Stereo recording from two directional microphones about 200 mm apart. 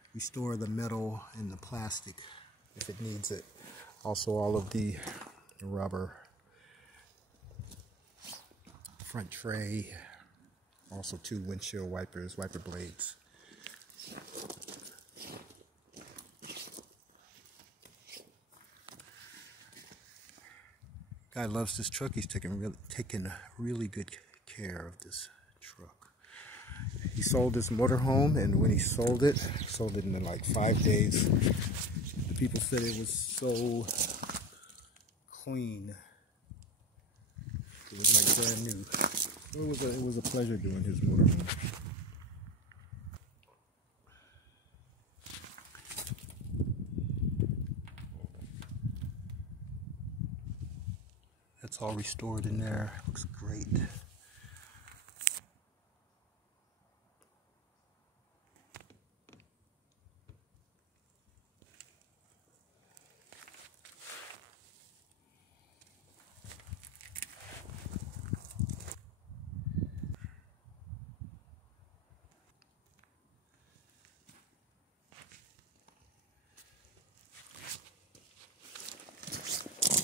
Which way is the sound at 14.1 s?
45° right (ahead or behind).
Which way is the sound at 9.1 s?
10° right (ahead or behind).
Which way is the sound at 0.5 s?
15° left (ahead or behind).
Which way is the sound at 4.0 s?
5° left (ahead or behind).